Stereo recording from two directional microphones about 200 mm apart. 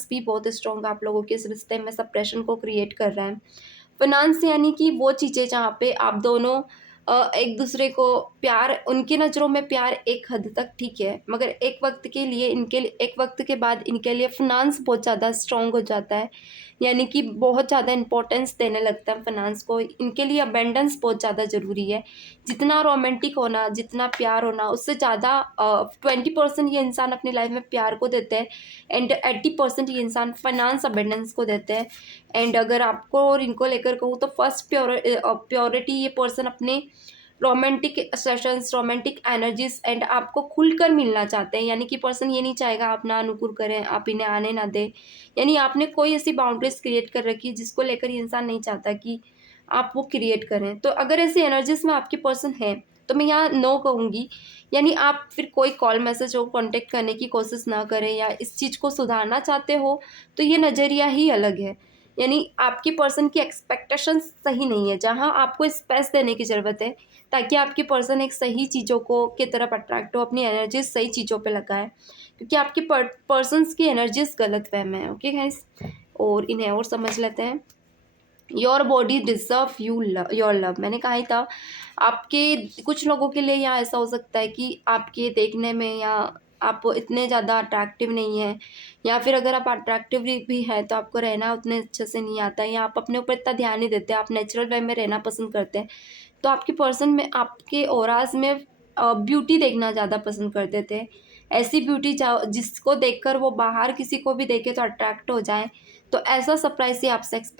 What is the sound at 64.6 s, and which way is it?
Speech, 15° right (ahead or behind).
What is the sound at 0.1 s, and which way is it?
Speech, 25° right (ahead or behind).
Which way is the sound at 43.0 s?
25° right (ahead or behind).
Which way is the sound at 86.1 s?
25° right (ahead or behind).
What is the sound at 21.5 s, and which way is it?
A woman's voice, 25° right (ahead or behind).